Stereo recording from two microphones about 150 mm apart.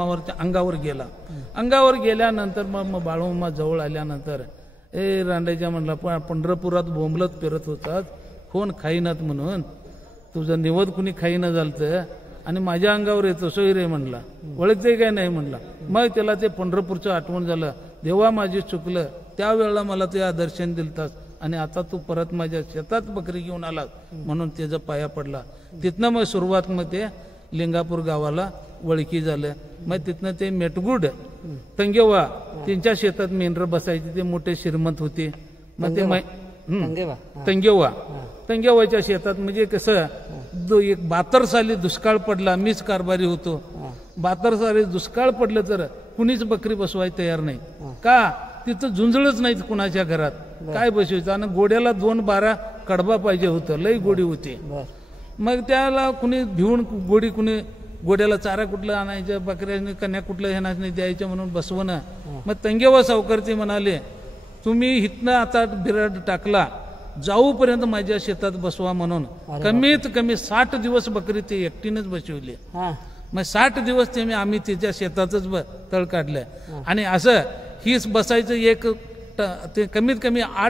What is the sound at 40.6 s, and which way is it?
A man's voice, 10° right (ahead or behind).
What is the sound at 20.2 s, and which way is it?
A man's voice, centre (ahead or behind).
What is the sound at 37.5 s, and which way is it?
A man's voice, 10° right (ahead or behind).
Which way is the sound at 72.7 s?
15° right (ahead or behind).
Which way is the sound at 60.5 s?
5° right (ahead or behind).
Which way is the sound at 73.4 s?
Centre (ahead or behind).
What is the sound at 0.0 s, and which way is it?
A man's voice, 5° right (ahead or behind).